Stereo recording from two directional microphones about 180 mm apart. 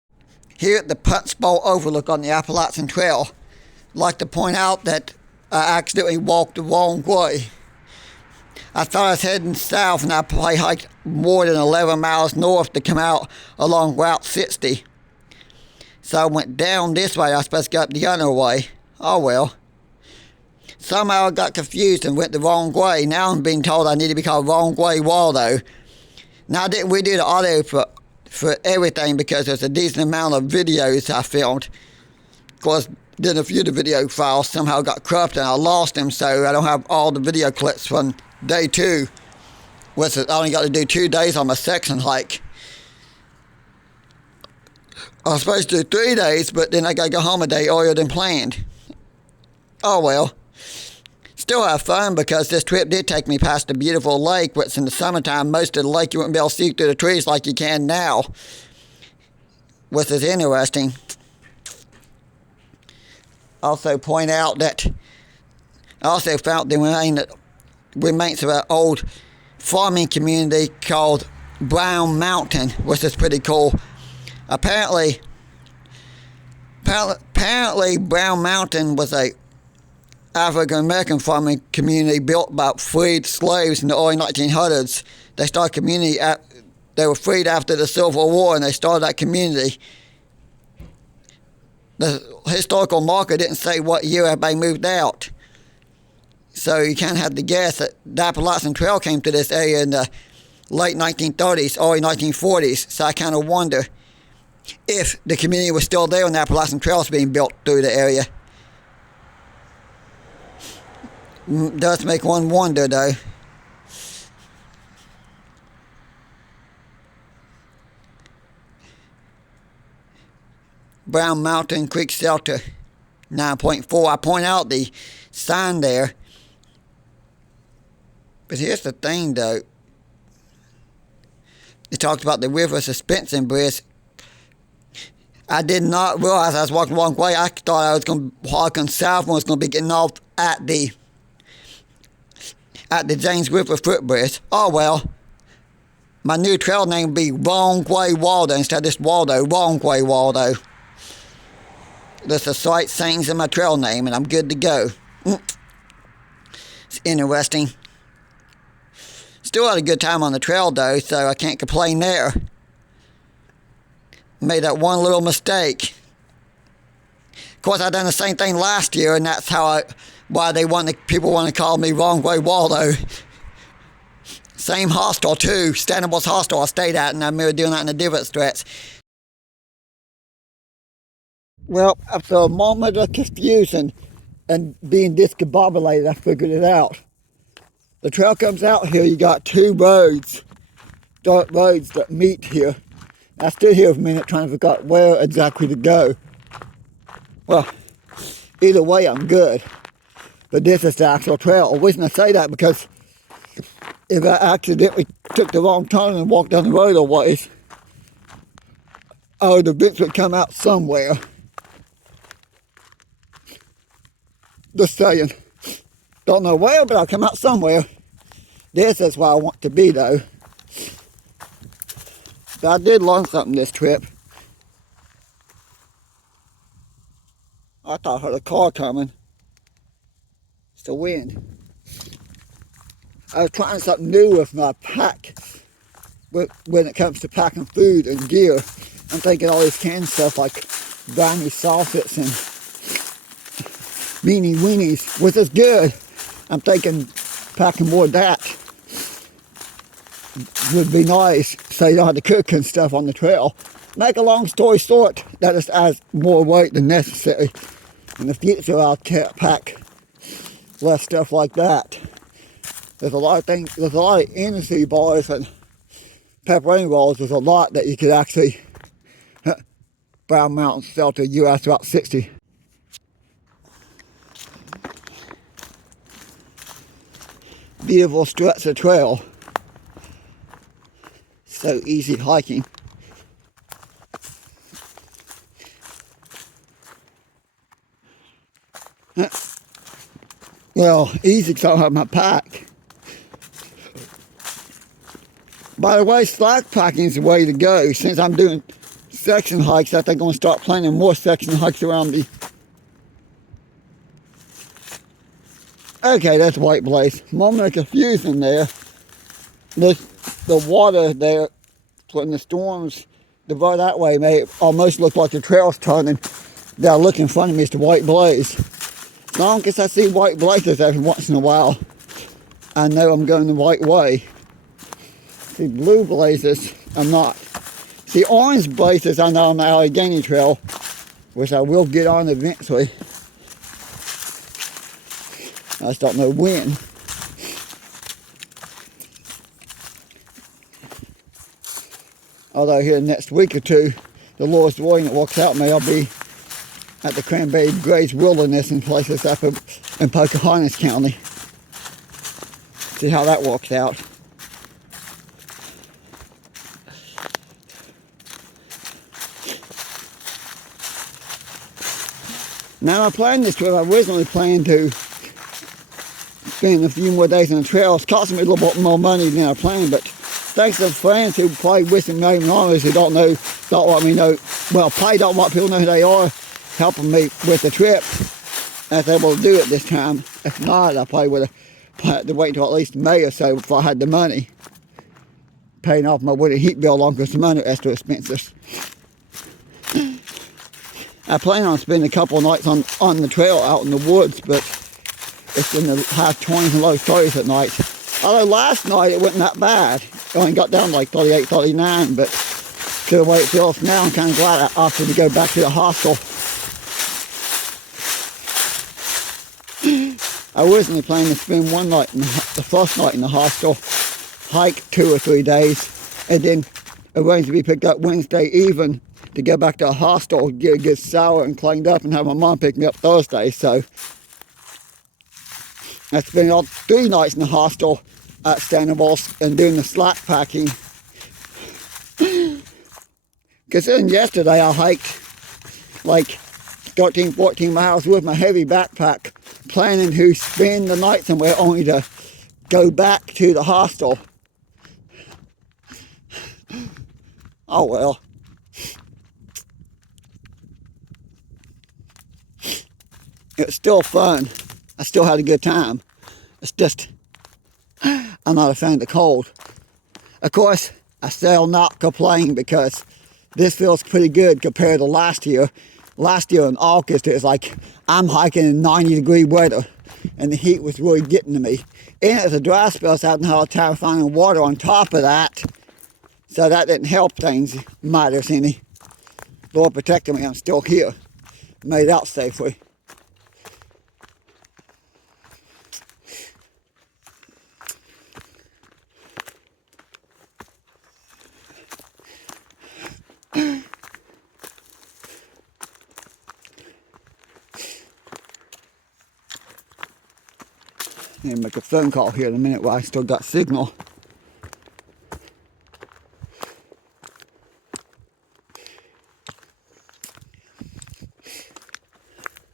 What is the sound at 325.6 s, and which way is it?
Speech, 50° right (ahead or behind).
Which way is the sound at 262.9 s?
45° right (ahead or behind).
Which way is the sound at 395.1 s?
Centre (ahead or behind).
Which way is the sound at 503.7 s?
40° right (ahead or behind).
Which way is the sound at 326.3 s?
55° right (ahead or behind).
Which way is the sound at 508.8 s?
45° right (ahead or behind).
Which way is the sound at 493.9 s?
Centre (ahead or behind).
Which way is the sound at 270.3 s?
55° right (ahead or behind).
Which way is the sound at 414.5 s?
45° right (ahead or behind).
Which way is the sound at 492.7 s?
45° right (ahead or behind).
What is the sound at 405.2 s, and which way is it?
Speech, 45° right (ahead or behind).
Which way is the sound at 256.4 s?
55° right (ahead or behind).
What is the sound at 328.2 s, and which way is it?
Speech, 45° right (ahead or behind).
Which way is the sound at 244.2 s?
50° right (ahead or behind).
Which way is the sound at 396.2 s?
40° right (ahead or behind).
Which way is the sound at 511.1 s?
55° right (ahead or behind).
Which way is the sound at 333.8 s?
Centre (ahead or behind).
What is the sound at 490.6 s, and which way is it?
Walk, centre (ahead or behind).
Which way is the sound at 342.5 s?
50° right (ahead or behind).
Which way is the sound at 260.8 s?
45° right (ahead or behind).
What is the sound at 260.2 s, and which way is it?
Walk, 50° right (ahead or behind).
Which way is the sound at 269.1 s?
55° right (ahead or behind).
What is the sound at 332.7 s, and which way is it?
Speech, 30° right (ahead or behind).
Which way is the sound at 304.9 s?
Centre (ahead or behind).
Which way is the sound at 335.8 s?
45° right (ahead or behind).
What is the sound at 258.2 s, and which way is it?
Speech, 45° right (ahead or behind).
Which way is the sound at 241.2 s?
45° right (ahead or behind).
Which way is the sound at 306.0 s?
40° right (ahead or behind).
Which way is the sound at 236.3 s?
55° right (ahead or behind).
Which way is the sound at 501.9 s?
55° right (ahead or behind).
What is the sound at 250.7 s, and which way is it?
Speech, 40° right (ahead or behind).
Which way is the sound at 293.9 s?
Centre (ahead or behind).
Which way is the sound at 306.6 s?
55° right (ahead or behind).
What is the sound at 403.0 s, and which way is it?
Speech, 45° right (ahead or behind).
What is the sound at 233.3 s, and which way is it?
Speech, 55° right (ahead or behind).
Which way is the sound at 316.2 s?
10° right (ahead or behind).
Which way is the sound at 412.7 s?
45° right (ahead or behind).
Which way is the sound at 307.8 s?
35° right (ahead or behind).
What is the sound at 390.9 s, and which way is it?
A man's voice, 40° right (ahead or behind).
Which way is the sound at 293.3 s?
Centre (ahead or behind).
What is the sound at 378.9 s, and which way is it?
A man's voice, 40° right (ahead or behind).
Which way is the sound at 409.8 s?
45° right (ahead or behind).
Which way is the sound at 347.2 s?
45° right (ahead or behind).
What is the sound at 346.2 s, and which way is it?
Walk, 10° right (ahead or behind).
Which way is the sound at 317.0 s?
35° right (ahead or behind).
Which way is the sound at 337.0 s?
5° right (ahead or behind).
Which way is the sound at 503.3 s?
30° right (ahead or behind).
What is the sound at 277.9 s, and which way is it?
Speech, 45° right (ahead or behind).